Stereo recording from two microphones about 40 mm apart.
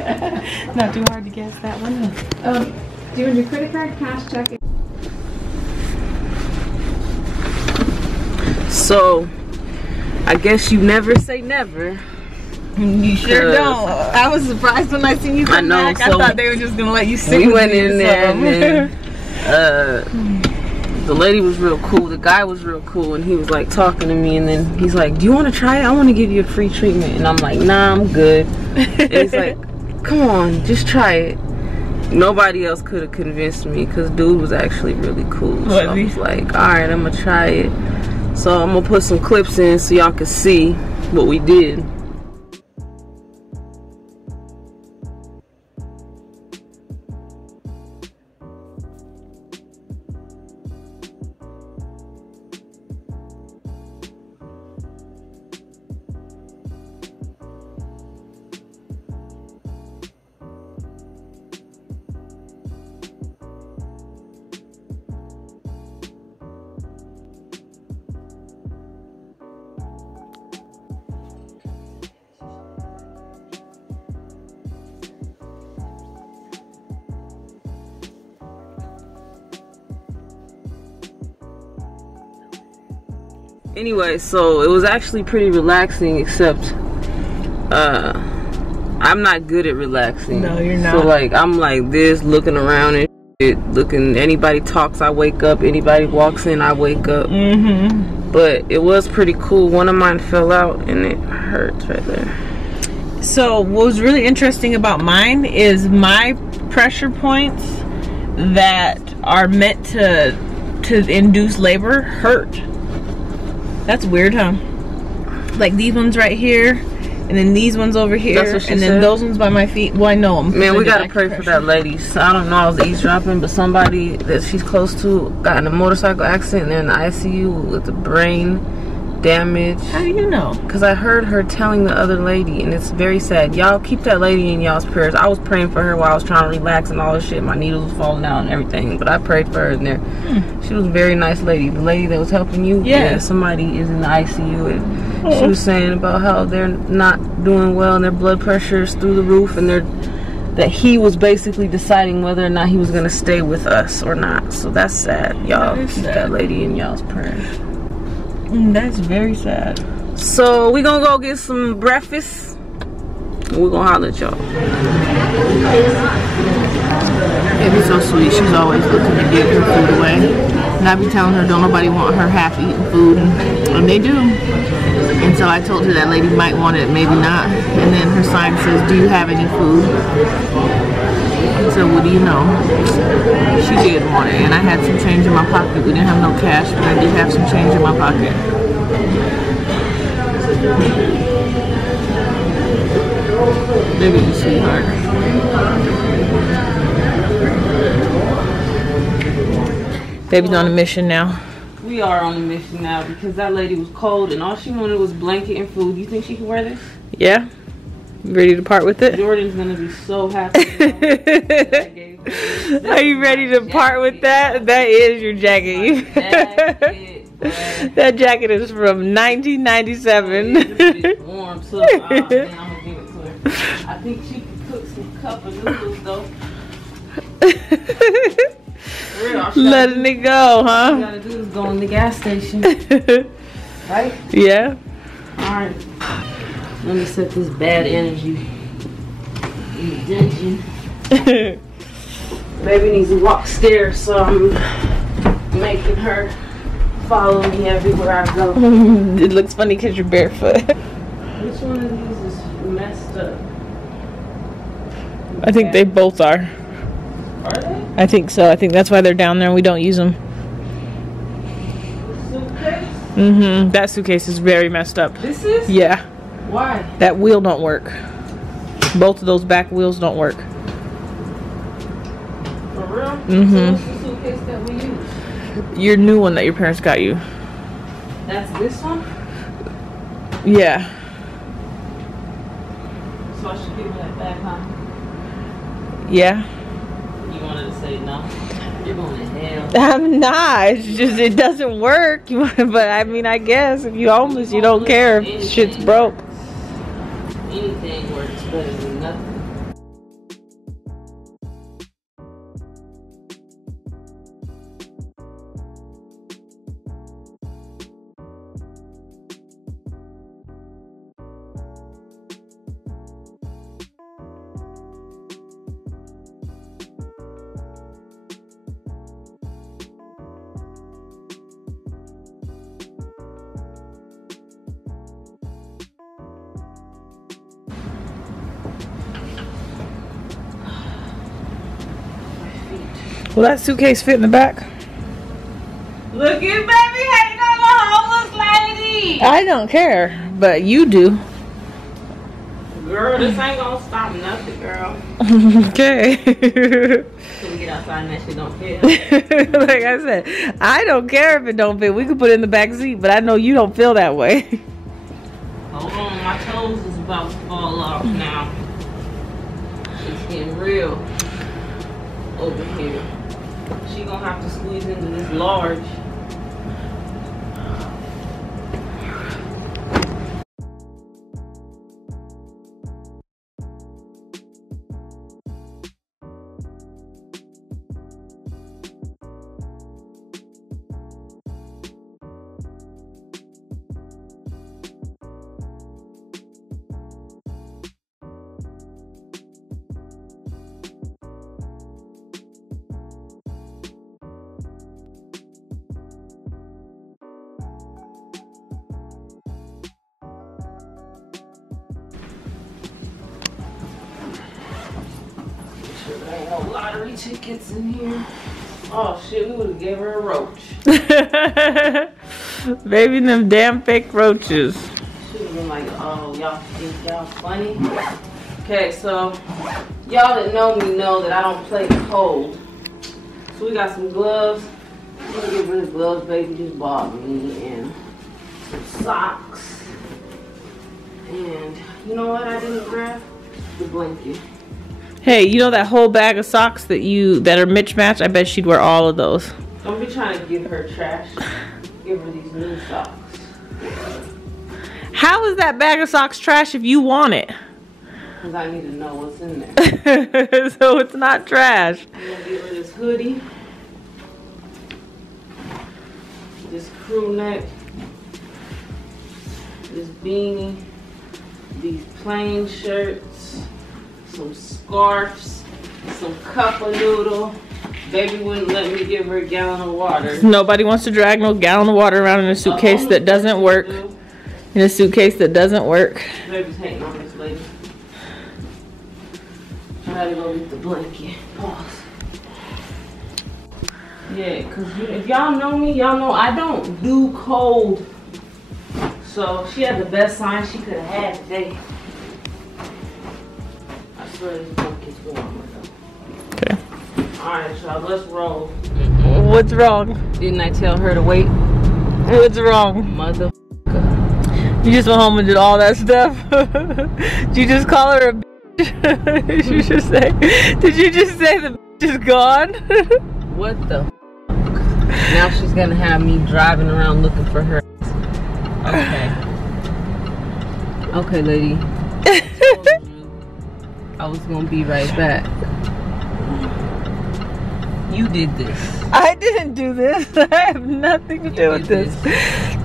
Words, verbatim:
Not too hard to guess that one. Um, do you want your credit card, cash, check? So, I guess you never say never. You sure don't. I was surprised when I seen you come I know, back. So I thought they were just gonna let you sit. We went in there and then uh, the lady was real cool. The guy was real cool, and he was like talking to me. And then he's like, "Do you want to try it? I want to give you a free treatment." And I'm like, "Nah, I'm good." And he's like, "Come on, just try it." Nobody else could have convinced me because dude was actually really cool. So I was like, "All right, I'm gonna try it." So I'm gonna put some clips in so y'all can see what we did. Anyway, so it was actually pretty relaxing, except uh, I'm not good at relaxing. No, you're not. So like, I'm like this, looking around and shit, looking, anybody talks, I wake up, anybody walks in, I wake up. Mm-hmm. But it was pretty cool. One of mine fell out and it hurts right there. So what was really interesting about mine is my pressure points that are meant to, to induce labor hurt. That's weird, huh? Like these ones right here, and then these ones over here, and then said. Those ones by my feet. Well, I know them. Man, we gotta pray pressure. for that lady. So, I don't know, I was eavesdropping, but somebody that she's close to got in a motorcycle accident and they're in the I C U with the brain damage. How do you know? Because I heard her telling the other lady, and it's very sad. Y'all keep that lady in y'all's prayers. I was praying for her while I was trying to relax and all this shit. My needles was falling out and everything, but I prayed for her in there. Hmm. She was a very nice lady. The lady that was helping you, yeah, yeah somebody is in the I C U, and oh. she was saying about how they're not doing well and their blood pressure is through the roof, and they're that he was basically deciding whether or not he was going to stay with us or not. So that's sad. Y'all keep sad. that lady in y'all's prayers. Mm, that's very sad. So we gonna go get some breakfast. We're gonna holler at y'all. Baby's so sweet. She's always looking to give her food away. And I be telling her don't nobody want her half-eaten food, and, and they do. And so I told her that lady might want it, maybe not. And then her sign says, "Do you have any food?" So what do you know? She did want it, and I had some change in my pocket. We didn't have no cash, but I did have some change in my pocket. Maybe you sweetheart. Baby's on a mission now. We are on a mission now because that lady was cold and all she wanted was blanket and food. You think she can wear this? Yeah. Ready to part with it? Jordan's gonna be so happy. that Are you ready to jacket. part with that? That is your jacket. jacket that jacket is from nineteen ninety-seven. Oh, it's warm, so oh, man, I'm gonna give it to her. I think she can cook some cup of noodles though. Real, Letting it go, huh? All you gotta do is go in the gas station. Right? Yeah. Alright. Let me set this bad energy in the dungeon. Baby needs to walk stairs, so I'm making her follow me everywhere I go. It looks funny because you're barefoot. Which one of these is messed up? I think they both are. Are they? I think so. I think that's why they're down there and we don't use them. Suitcase? Mm-hmm. That suitcase is very messed up. This is? Yeah. Why? That wheel don't work. Both of those back wheels don't work. For real? Mm-hmm. So what's the suitcase that we use? Your new one that your parents got you. That's this one? Yeah. So I should give that back, huh? Yeah. You wanted to say no? You're going to hell. I'm not. It's just it doesn't work. But I mean, I guess if you're homeless, you don't care if shit's broke. Anything works better than nothing. Will that suitcase fit in the back? Look at baby hating on the homeless lady. I don't care, but you do. Girl, this ain't gonna stop nothing, girl. Okay. Can we get outside and that shit don't fit? Like I said, I don't care if it don't fit. We could put it in the back seat, but I know you don't feel that way. Hold on, my toes is about to fall off now. It's getting real over here. She gonna have to squeeze into this large. There ain't no lottery tickets in here. Oh shit, we would have gave her a roach. Baby, them damn fake roaches. Should have been like, oh, y'all think y'all funny? Okay, so y'all that know me know that I don't play the cold. So we got some gloves. I'm gonna get rid of gloves, baby just bought me, and some socks. And you know what I didn't grab? The blanket. Hey, you know that whole bag of socks that you that are mismatched? I bet she'd wear all of those. Don't be trying to give her trash. Give her these new socks. How is that bag of socks trash if you want it? Because I need to know what's in there. So it's not trash. I'm gonna give her this hoodie, this crew neck, this beanie, these plain shirts, some scarves, some cup of noodle. Baby wouldn't let me give her a gallon of water. Nobody wants to drag no gallon of water around in a suitcase uh, that doesn't work. Do. In a suitcase that doesn't work. Baby's hating on this lady. I gotta go get the blanket. Pause. Yeah, cause if y'all know me, y'all know I don't do cold. So she had the best sign she could have had today. I swear this blanket's warmer though. Okay. Alright, y'all, let's roll. What's wrong? Didn't I tell her to wait? What's wrong? Mother. You just went home and did all that stuff? Did you just call her a bitch? Did you just say, did you just say the bitch is gone? What the f? Now she's gonna have me driving around looking for her. Okay. Okay, lady. I told you I was gonna be right back. You did this. I didn't do this. I have nothing to do with this. this.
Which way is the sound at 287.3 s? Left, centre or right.
Centre.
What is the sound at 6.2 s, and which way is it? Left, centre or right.
Vehicle, centre.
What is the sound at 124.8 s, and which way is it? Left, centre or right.
Speech, centre.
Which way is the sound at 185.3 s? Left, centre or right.
Centre.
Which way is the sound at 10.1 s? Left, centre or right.
Centre.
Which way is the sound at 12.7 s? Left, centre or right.
Centre.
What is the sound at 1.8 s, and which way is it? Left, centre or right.
Speech, centre.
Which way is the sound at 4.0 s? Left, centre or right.
Centre.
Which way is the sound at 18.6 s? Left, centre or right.
Centre.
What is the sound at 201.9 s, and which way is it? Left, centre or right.
Speech, centre.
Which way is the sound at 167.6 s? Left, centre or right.
Centre.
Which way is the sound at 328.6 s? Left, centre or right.
Centre.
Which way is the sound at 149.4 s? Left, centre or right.
Centre.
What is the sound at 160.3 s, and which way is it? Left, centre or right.
Speech, centre.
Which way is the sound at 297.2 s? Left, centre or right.
Centre.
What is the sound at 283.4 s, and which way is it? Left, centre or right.
Speech, centre.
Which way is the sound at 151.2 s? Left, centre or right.
Centre.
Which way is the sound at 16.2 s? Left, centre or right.
Centre.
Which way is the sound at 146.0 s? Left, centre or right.
Centre.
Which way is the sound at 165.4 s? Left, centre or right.
Centre.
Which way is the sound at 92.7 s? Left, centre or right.
Centre.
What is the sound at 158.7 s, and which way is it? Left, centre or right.
Speech, centre.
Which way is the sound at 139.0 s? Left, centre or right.
Centre.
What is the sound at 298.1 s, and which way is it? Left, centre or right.
Speech, centre.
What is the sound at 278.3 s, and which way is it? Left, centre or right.
Speech, centre.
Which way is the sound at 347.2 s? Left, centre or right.
Centre.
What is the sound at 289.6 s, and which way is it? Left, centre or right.
Speech, centre.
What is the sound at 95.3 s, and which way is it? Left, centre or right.
Speech, centre.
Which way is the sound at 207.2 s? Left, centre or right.
Centre.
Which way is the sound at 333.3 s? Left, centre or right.
Centre.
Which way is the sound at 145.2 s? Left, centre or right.
Centre.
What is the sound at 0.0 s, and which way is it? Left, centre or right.
Speech, centre.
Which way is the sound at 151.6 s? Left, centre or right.
Right.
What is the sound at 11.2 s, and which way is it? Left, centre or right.
Speech, centre.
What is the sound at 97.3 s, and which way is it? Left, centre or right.
Speech, centre.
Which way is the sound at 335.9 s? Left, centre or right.
Centre.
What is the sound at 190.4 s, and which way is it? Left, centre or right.
Music, centre.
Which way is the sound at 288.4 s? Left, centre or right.
Centre.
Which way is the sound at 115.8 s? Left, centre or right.
Centre.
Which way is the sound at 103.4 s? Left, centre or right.
Centre.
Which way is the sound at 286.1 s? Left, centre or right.
Centre.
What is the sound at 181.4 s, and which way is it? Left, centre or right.
Speech, centre.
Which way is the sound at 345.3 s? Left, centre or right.
Centre.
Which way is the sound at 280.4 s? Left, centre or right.
Centre.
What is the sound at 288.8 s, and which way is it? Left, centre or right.
Speech, centre.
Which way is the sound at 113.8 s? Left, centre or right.
Centre.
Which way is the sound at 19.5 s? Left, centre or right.
Centre.